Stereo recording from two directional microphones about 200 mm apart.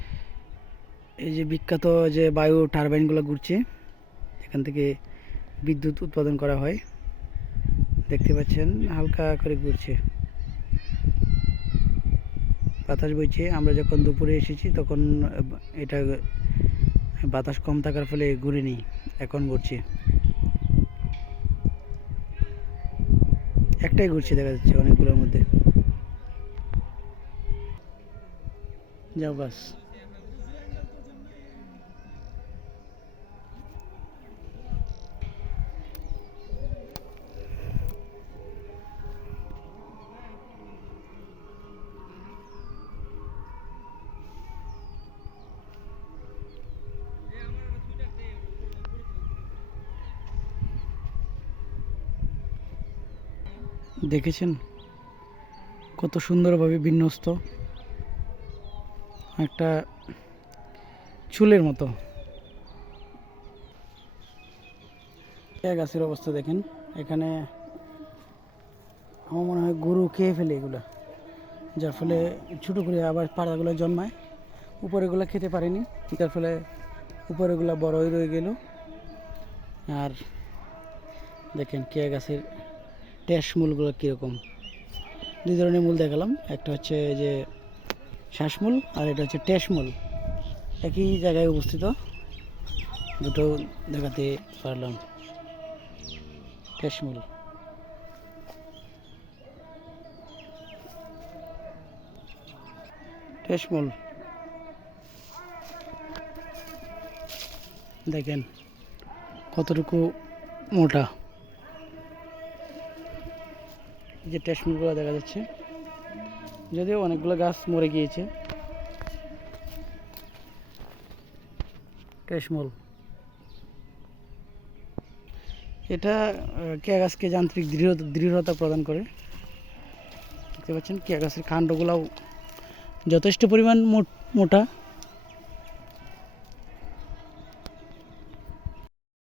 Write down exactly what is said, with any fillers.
এই যে বিখ্যাত যে বায়ু টারবাইনগুলো ঘুরছে, এখান থেকে বিদ্যুৎ উৎপাদন করা হয়। দেখতে পাচ্ছেন হালকা করে ঘুরছে, বাতাস বইছে। আমরা যখন দুপুরে এসেছি তখন এটা বাতাস কম থাকার ফলে ঘুরেনি, এখন ঘুরছে। একটাই ঘুরছে দেখা যাচ্ছে অনেকগুলোর মধ্যে। যাও বাস। দেখেছেন কত সুন্দরভাবে বিন্যস্ত, একটা চুলের মতো। গাছের অবস্থা দেখেন, এখানে আমার মনে হয় গরু খেয়ে ফেলে এগুলো, যার ফলে ছোটো করে আবার পাড়াগুলো জন্মায়। উপরেগুলো খেতে পারেনি, যার ফলে উপরেগুলো বড়ই রয়ে গেল। আর দেখেন কেয়া গাছের ট্যাস মূলগুলো কীরকম। দুই ধরনের মূল দেখালাম, একটা হচ্ছে যে শ্বাসমূল আর এটা হচ্ছে ট্যাসমূল, একই জায়গায় অবস্থিত, দুটো দেখাতে পারলাম। ট্যাসমূল ট্যাসমূল দেখেন কতটুকু মোটা। যে ট্যাসমূলগুলো দেখা যাচ্ছে, যদিও অনেকগুলো গাছ মরে গিয়েছে। ট্যাসমূল এটা কেয়া গাছকে যান্ত্রিক দৃঢ়তা দৃঢ়তা প্রদান করে। দেখতে পাচ্ছেন কেয়া গাছের কাণ্ডগুলোও যথেষ্ট পরিমাণ মোটা।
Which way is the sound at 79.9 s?
Centre (ahead or behind).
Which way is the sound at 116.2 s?
5° left (ahead or behind).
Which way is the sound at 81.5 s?
Centre (ahead or behind).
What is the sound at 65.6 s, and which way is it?
A man's voice, 5° left (ahead or behind).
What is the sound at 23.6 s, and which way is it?
Speech, 10° left (ahead or behind).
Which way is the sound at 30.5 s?
60° left (ahead or behind).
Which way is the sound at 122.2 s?
10° left (ahead or behind).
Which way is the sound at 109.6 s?
Centre (ahead or behind).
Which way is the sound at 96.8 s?
5° left (ahead or behind).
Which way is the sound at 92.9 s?
10° left (ahead or behind).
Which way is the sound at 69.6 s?
5° left (ahead or behind).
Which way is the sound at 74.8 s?
5° right (ahead or behind).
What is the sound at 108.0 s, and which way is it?
Speech, 15° left (ahead or behind).